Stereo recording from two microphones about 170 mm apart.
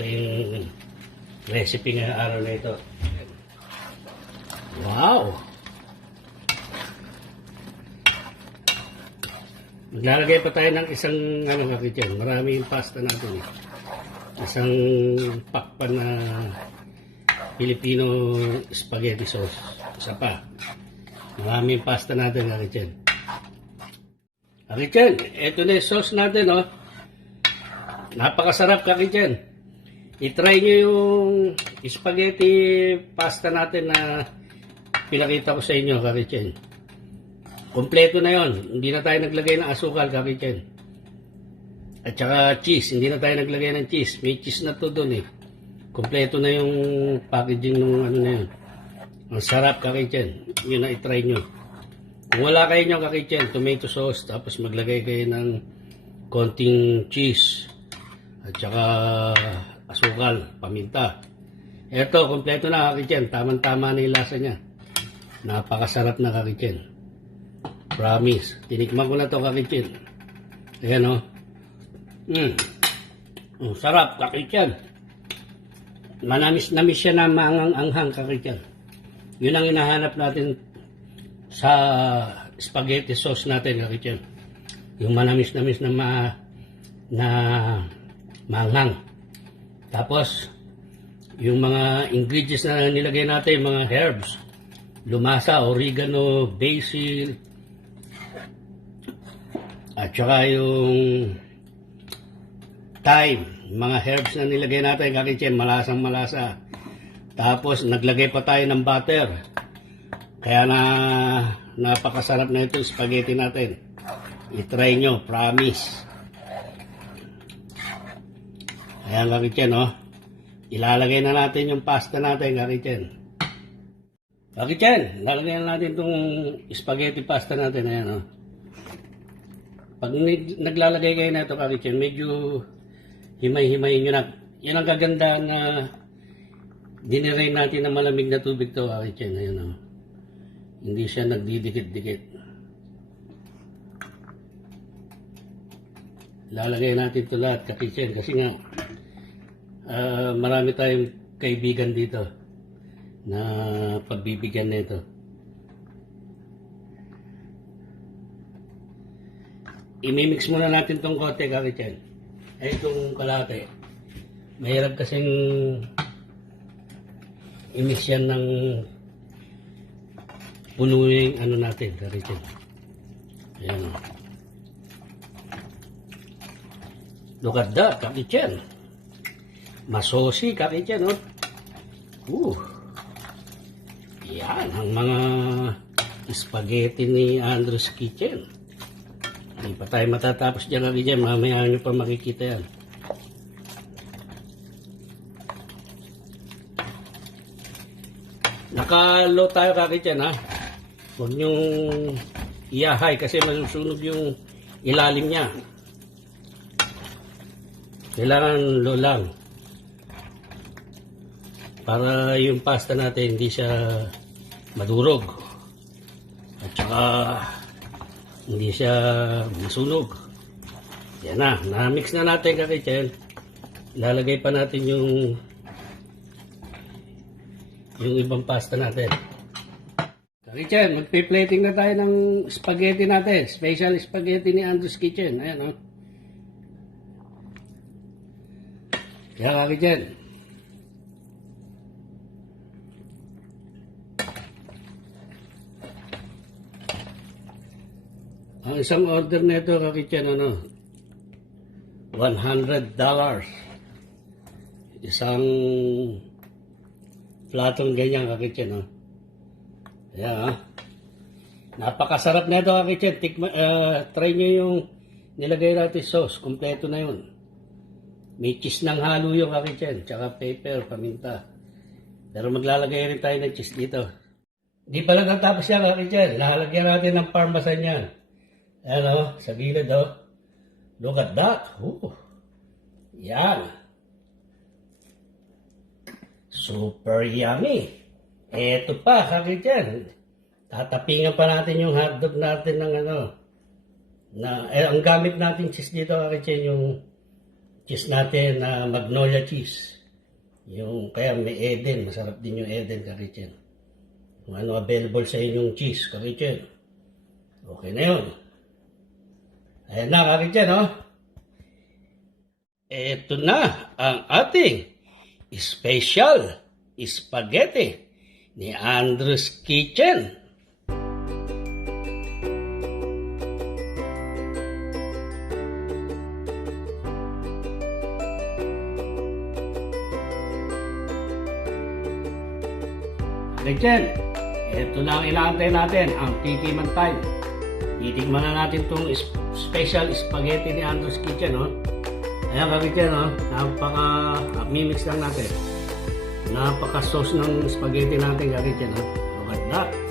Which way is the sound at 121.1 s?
40° left (ahead or behind).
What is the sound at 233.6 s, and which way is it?
Speech, 65° left (ahead or behind).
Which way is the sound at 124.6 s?
40° left (ahead or behind).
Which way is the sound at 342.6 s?
15° right (ahead or behind).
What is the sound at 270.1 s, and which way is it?
Speech, 20° left (ahead or behind).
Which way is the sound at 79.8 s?
40° left (ahead or behind).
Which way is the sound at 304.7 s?
45° right (ahead or behind).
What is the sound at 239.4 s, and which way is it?
Speech, 55° left (ahead or behind).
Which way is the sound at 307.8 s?
50° right (ahead or behind).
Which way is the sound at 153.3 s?
30° left (ahead or behind).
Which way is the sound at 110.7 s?
45° left (ahead or behind).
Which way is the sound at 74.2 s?
40° left (ahead or behind).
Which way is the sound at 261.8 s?
30° left (ahead or behind).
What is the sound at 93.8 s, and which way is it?
Speech, 45° left (ahead or behind).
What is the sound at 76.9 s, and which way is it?
Speech, 45° left (ahead or behind).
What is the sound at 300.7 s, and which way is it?
Speech, 45° right (ahead or behind).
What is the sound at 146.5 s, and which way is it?
Speech, 30° left (ahead or behind).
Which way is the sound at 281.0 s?
50° right (ahead or behind).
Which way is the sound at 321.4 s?
5° right (ahead or behind).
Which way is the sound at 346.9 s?
15° right (ahead or behind).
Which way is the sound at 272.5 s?
35° left (ahead or behind).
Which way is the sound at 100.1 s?
45° left (ahead or behind).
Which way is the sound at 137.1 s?
35° left (ahead or behind).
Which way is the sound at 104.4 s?
45° left (ahead or behind).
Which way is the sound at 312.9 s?
Centre (ahead or behind).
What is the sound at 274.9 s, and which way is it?
Speech, 50° right (ahead or behind).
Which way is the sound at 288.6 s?
55° right (ahead or behind).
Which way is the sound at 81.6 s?
45° left (ahead or behind).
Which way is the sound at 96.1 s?
45° left (ahead or behind).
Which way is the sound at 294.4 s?
50° right (ahead or behind).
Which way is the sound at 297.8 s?
50° right (ahead or behind).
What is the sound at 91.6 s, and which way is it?
Speech, 45° left (ahead or behind).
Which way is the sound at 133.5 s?
30° left (ahead or behind).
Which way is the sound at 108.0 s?
55° left (ahead or behind).